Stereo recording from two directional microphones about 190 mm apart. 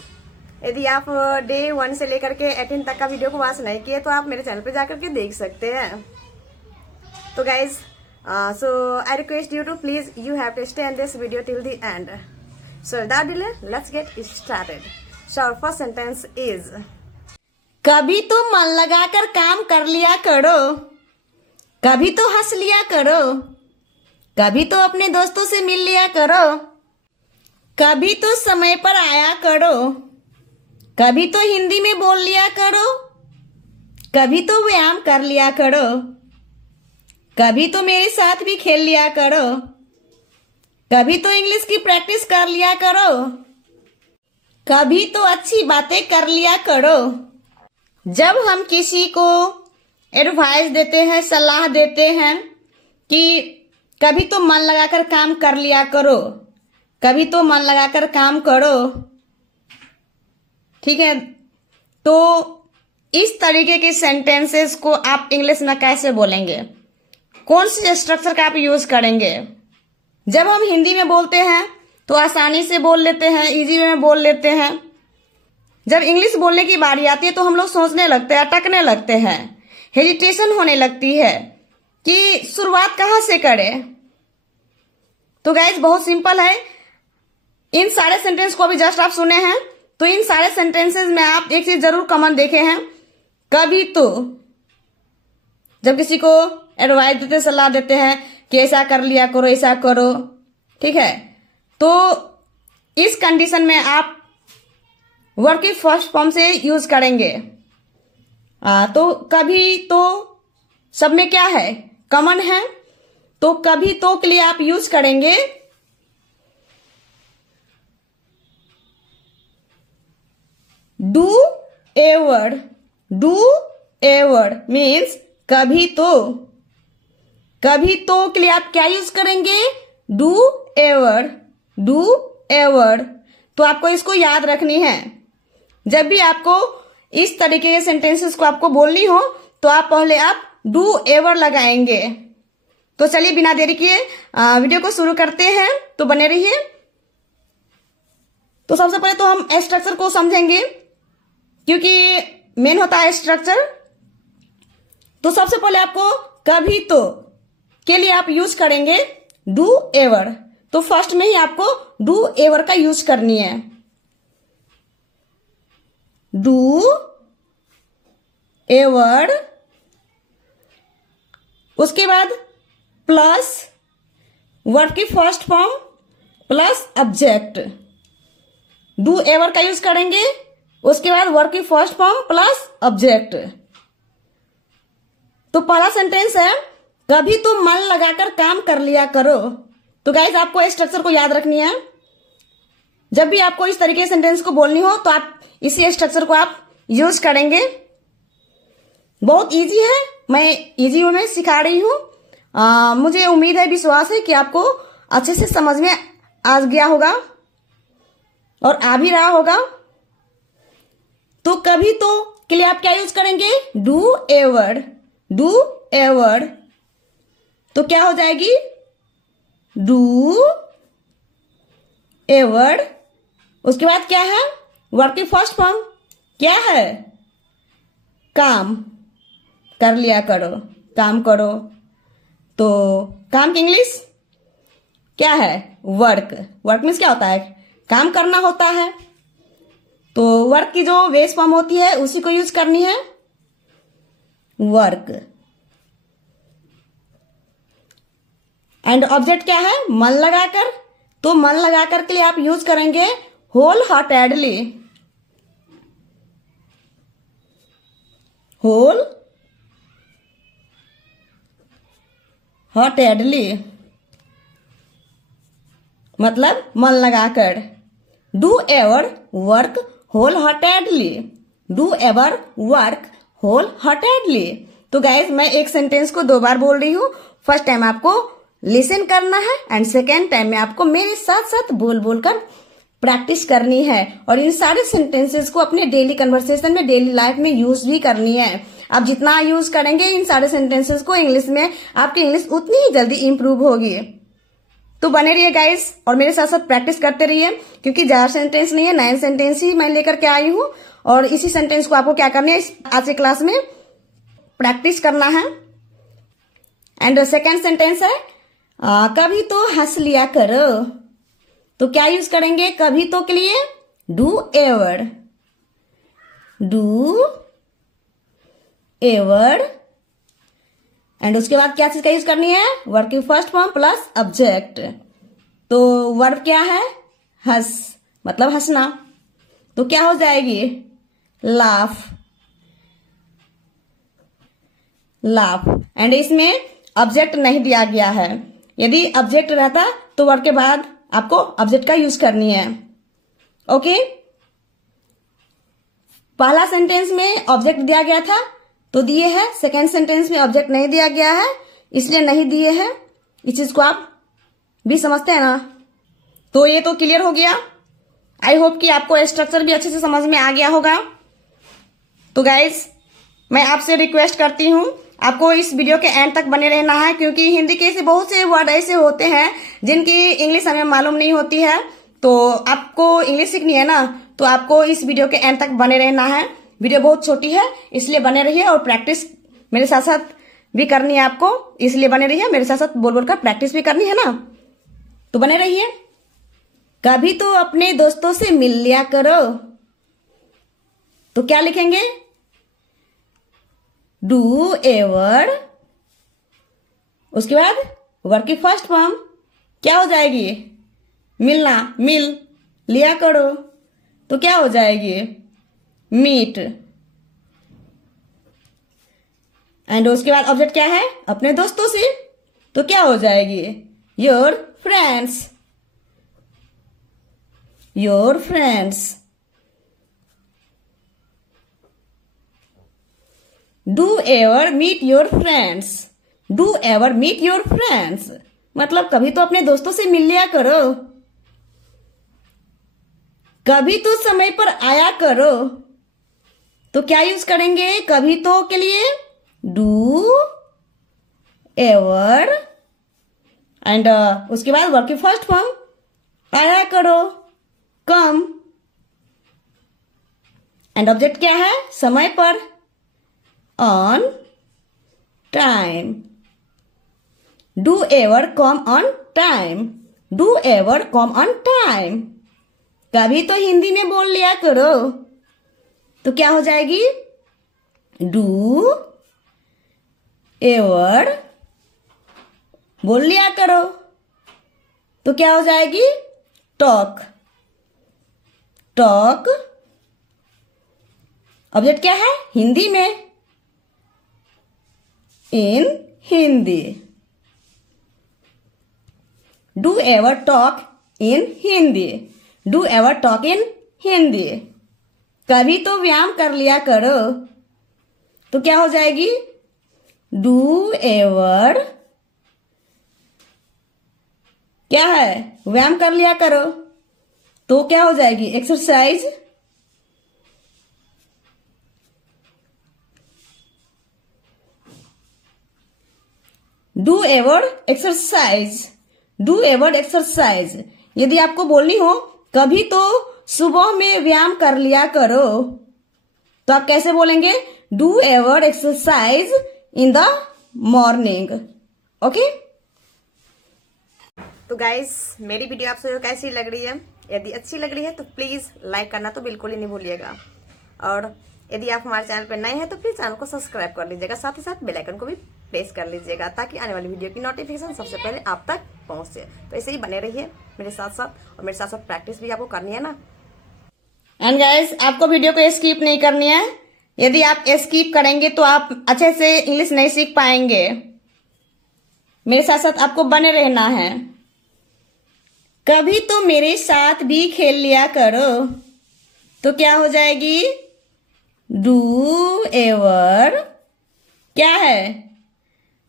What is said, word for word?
यदि आप day one से लेकर के एटीन तक का वीडियो को वॉच नहीं किए तो आप मेरे चैनल पे जाकर के देख सकते हैं। तो guys so I request you to please you have to stay in this video till the end. So without delay let's get started. So our first sentence is, कभी तो मन लगाकर काम कर लिया करो, कभी तो हंस लिया करो, कभी तो अपने दोस्तों से मिल लिया करो, कभी तो समय पर आया करो, कभी तो हिंदी में बोल लिया करो, कभी तो व्यायाम कर लिया करो, कभी तो मेरे साथ भी खेल लिया करो, कभी तो इंग्लिश की प्रैक्टिस कर लिया करो, कभी तो अच्छी बातें कर लिया करो। जब हम किसी को एडवाइस देते हैं, सलाह देते हैं कि कभी तो मन लगाकर काम कर लिया करो, कभी तो मन लगाकर काम करो, ठीक है, तो इस तरीके के सेंटेंसेस को आप इंग्लिश में कैसे बोलेंगे, कौन सी स्ट्रक्चर का आप यूज करेंगे। जब हम हिंदी में बोलते हैं तो आसानी से बोल लेते हैं, इजी वे में बोल लेते हैं। जब इंग्लिश बोलने की बारी आती है तो हम लोग सोचने लगते हैं, अटकने लगते हैं, हेजिटेशन होने लगती है कि शुरुआत कहाँ से करें। तो गाइज बहुत सिंपल है, इन सारे सेंटेंस को अभी जस्ट आप सुने हैं, तो इन सारे सेंटेंसेस में आप एक चीज जरूर कॉमन देखे हैं, कभी तो। जब किसी को एडवाइस देते, सलाह देते हैं कि ऐसा कर लिया करो, ऐसा करो, ठीक है, तो इस कंडीशन में आप वर्ब की फर्स्ट फॉर्म से यूज करेंगे। आ, तो कभी तो सब में क्या है, कॉमन है, तो कभी तो के लिए आप यूज करेंगे do ever. Do ever means कभी तो। कभी तो के लिए आप क्या यूज करेंगे, डू एवर। Do ever. तो आपको इसको याद रखनी है। जब भी आपको इस तरीके के सेंटेंसेस को आपको बोलनी हो तो आप पहले आप डू एवर लगाएंगे। तो चलिए बिना देरी किए वीडियो को शुरू करते हैं, तो बने रहिए। तो सबसे पहले तो हम स्ट्रक्चर को समझेंगे, क्योंकि मेन होता है स्ट्रक्चर। तो सबसे पहले आपको कभी तो के लिए आप यूज करेंगे डू एवर। तो फर्स्ट में ही आपको डू एवर का यूज करनी है। डू ए वर्ड, उसके बाद प्लस वर्ब की first form plus object, do ever का यूज करेंगे, उसके बाद वर्ब की फर्स्ट फॉर्म प्लस ऑब्जेक्ट। तो पहला सेंटेंस है कभी तुम मन लगाकर काम कर लिया करो। तो गाइस आपको इस स्ट्रक्चर को याद रखनी है। जब भी आपको इस तरीके से सेंटेंस को बोलनी हो तो आप इसी स्ट्रक्चर को आप यूज करेंगे। बहुत इजी है, मैं इजी वे में सिखा रही हूँ। मुझे उम्मीद है, विश्वास है कि आपको अच्छे से समझ में आ गया होगा और आ भी रहा होगा। तो कभी तो के लिए आप क्या यूज करेंगे, डू एवर, डू एवर। तो क्या हो जाएगी, डू एवर। उसके बाद क्या है, वर्ब की फर्स्ट फॉर्म क्या है, काम, कर लिया करो, काम करो। तो काम की इंग्लिश क्या है, वर्क। वर्क मीन्स क्या होता है, काम करना होता है। तो वर्क की जो बेस फॉर्म होती है उसी को यूज करनी है, वर्क। एंड ऑब्जेक्ट क्या है, मन लगाकर। तो मन लगाकर के लिए आप यूज करेंगे होल हार्टेडली, होल हार्टेडली मतलब मन लगाकर। Do ever work whole heartedly, do ever work whole heartedly. तो गाइज मैं एक सेंटेंस को दो बार बोल रही हूँ। फर्स्ट टाइम आपको लिसन करना है एंड सेकेंड टाइम में आपको मेरे साथ साथ बोल बोल कर प्रैक्टिस करनी है। और इन सारे सेंटेंसेस को अपने डेली कन्वर्सेशन में, डेली लाइफ में यूज भी करनी है। आप जितना यूज करेंगे इन सारे सेंटेंसेस को इंग्लिश में, आपकी इंग्लिश उतनी ही जल्दी इंप्रूव होगी। तो बने रहिए गाइस और मेरे साथ साथ प्रैक्टिस करते रहिए, क्योंकि ज्यादा सेंटेंस नहीं है, नाइन सेंटेंस ही मैं लेकर के आई हूँ। और इसी सेंटेंस को आपको क्या करना है, आज की क्लास में प्रैक्टिस करना है। एंड सेकेंड सेंटेंस है आ, कभी तो हंस लिया करो, तो क्या यूज करेंगे कभी तो के लिए? Do ever, do ever. And उसके बाद क्या चीज का यूज करनी है? वर्ब की फर्स्ट फॉर्म प्लस ऑब्जेक्ट। तो वर्ब क्या है? हंस, मतलब हंसना। तो क्या हो जाएगी? Laugh, laugh. एंड इसमें ऑब्जेक्ट नहीं दिया गया है। यदि ऑब्जेक्ट रहता तो वर्ब के बाद आपको ऑब्जेक्ट का यूज करनी है। ओके, पहला सेंटेंस में ऑब्जेक्ट दिया गया था तो दिए है, सेकेंड सेंटेंस में ऑब्जेक्ट नहीं दिया गया है इसलिए नहीं दिए हैं। इस चीज को आप भी समझते हैं ना? तो ये तो क्लियर हो गया। आई होप कि आपको स्ट्रक्चर भी अच्छे से समझ में आ गया होगा। तो गाइज मैं आपसे रिक्वेस्ट करती हूँ आपको इस वीडियो के एंड तक बने रहना है, क्योंकि हिंदी के ऐसे बहुत से वर्ड ऐसे होते हैं जिनकी इंग्लिश हमें मालूम नहीं होती है। तो आपको इंग्लिश सीखनी है ना, तो आपको इस वीडियो के एंड तक बने रहना है। वीडियो बहुत छोटी है इसलिए बने रहिए, और प्रैक्टिस मेरे साथ साथ भी करनी है आपको, इसलिए बने रहिए। मेरे साथ साथ बोल बोल कर प्रैक्टिस भी करनी है ना, तो बने रहिए। कभी तो अपने दोस्तों से मिल लिया करो, तो क्या लिखेंगे? Do ever. उसके बाद वर्ब की फर्स्ट फॉर्म क्या हो जाएगी? मिलना, मिल लिया करो, तो क्या हो जाएगी? मीट। एंड उसके बाद ऑब्जेक्ट क्या है? अपने दोस्तों से, तो क्या हो जाएगी? Your friends, your friends. Do ever meet your friends, do ever meet your friends, मतलब कभी तो अपने दोस्तों से मिल लिया करो। कभी तो समय पर आया करो, तो क्या यूज करेंगे कभी तो के लिए? Do ever. एंड uh, उसके बाद वर्ब की फर्स्ट फॉर्म आया करो, कम। एंड ऑब्जेक्ट क्या है? समय पर, on time. Do ever come on time, do ever come on time. कभी तो हिंदी में बोल लिया करो, तो क्या हो जाएगी? डू एवर बोल लिया करो, तो क्या हो जाएगी? Talk, talk. ऑब्जेक्ट क्या है? हिंदी में, इन Hindi. Do ever talk in Hindi, do ever talk in Hindi. कभी तो व्यायाम कर लिया करो, तो क्या हो जाएगी? डू एवर क्या है? व्यायाम कर लिया करो, तो क्या हो जाएगी? Exercise. Do ever exercise, do ever exercise. यदि आपको बोलनी हो कभी तो सुबह में व्यायाम कर लिया करो, तो आप कैसे बोलेंगे? Do ever exercise in the morning. Okay, तो गाइज मेरी वीडियो आप सबको कैसी लग रही है? यदि अच्छी लग रही है तो प्लीज लाइक करना तो बिल्कुल ही नहीं भूलिएगा, और यदि आप हमारे चैनल पर नए हैं तो प्लीज चैनल को सब्सक्राइब कर लीजिएगा, साथ ही साथ बेल आइकन को भी प्रेस कर लीजिएगा, ताकि आने वाली वीडियो की नोटिफिकेशन सबसे पहले आप तक पहुंचे। तो ऐसे ही बने रहिए मेरे साथ साथ, और मेरे साथ साथ प्रैक्टिस भी आपको करनी है ना। एंड गाइस आपको वीडियो को स्किप नहीं करनी है। यदि आप स्किप करेंगे तो आप अच्छे से इंग्लिश नहीं सीख पाएंगे। मेरे साथ साथ आपको बने रहना है। कभी तो मेरे साथ भी खेल लिया करो, तो क्या हो जाएगी? डू एवर क्या है?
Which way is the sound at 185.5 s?
20° left (ahead or behind).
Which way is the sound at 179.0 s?
30° left (ahead or behind).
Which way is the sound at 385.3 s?
30° left (ahead or behind).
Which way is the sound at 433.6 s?
35° left (ahead or behind).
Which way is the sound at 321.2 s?
30° left (ahead or behind).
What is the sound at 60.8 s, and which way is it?
A woman's voice, 25° left (ahead or behind).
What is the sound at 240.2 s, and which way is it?
Speech, 30° left (ahead or behind).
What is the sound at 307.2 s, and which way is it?
A woman's voice, 20° left (ahead or behind).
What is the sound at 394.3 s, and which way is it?
Speech, 40° left (ahead or behind).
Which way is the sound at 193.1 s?
25° left (ahead or behind).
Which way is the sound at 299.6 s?
20° left (ahead or behind).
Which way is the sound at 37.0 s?
30° left (ahead or behind).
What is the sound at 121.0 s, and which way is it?
A woman's voice, 35° left (ahead or behind).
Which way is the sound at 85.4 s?
20° left (ahead or behind).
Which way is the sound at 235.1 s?
25° left (ahead or behind).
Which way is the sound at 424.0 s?
35° left (ahead or behind).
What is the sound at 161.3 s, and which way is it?
Speech, 25° left (ahead or behind).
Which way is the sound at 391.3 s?
30° left (ahead or behind).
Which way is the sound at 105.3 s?
20° left (ahead or behind).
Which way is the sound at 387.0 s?
30° left (ahead or behind).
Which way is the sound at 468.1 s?
35° left (ahead or behind).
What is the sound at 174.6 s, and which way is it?
Speech, 30° left (ahead or behind).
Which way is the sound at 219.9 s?
35° left (ahead or behind).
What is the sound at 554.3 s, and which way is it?
A woman's voice, 25° left (ahead or behind).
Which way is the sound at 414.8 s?
30° left (ahead or behind).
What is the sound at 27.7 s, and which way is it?
A woman's voice, 30° left (ahead or behind).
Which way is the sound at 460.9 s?
30° left (ahead or behind).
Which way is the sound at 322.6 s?
30° left (ahead or behind).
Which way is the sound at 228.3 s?
30° left (ahead or behind).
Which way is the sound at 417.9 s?
35° left (ahead or behind).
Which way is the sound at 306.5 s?
20° left (ahead or behind).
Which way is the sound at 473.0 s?
30° left (ahead or behind).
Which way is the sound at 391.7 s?
35° left (ahead or behind).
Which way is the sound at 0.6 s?
15° left (ahead or behind).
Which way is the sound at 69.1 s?
15° left (ahead or behind).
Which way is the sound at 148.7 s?
30° left (ahead or behind).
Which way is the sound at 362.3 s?
15° left (ahead or behind).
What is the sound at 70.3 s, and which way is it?
A woman's voice, 25° left (ahead or behind).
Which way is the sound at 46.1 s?
30° left (ahead or behind).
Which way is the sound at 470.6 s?
35° left (ahead or behind).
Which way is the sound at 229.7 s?
25° left (ahead or behind).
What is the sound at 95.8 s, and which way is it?
A woman's voice, 20° left (ahead or behind).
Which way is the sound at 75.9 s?
15° left (ahead or behind).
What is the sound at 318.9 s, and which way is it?
A woman's voice, 30° left (ahead or behind).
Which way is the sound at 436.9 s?
35° left (ahead or behind).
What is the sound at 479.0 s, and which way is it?
A woman's voice, 30° left (ahead or behind).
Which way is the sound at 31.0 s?
30° left (ahead or behind).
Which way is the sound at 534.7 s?
15° left (ahead or behind).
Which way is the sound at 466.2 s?
35° left (ahead or behind).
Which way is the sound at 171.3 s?
25° left (ahead or behind).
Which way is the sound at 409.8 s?
30° left (ahead or behind).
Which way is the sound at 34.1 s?
35° left (ahead or behind).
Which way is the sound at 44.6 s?
25° left (ahead or behind).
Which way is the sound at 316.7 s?
35° left (ahead or behind).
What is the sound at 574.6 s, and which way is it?
A woman's voice, 35° left (ahead or behind).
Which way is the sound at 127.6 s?
25° left (ahead or behind).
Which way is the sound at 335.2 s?
25° left (ahead or behind).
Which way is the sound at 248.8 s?
30° left (ahead or behind).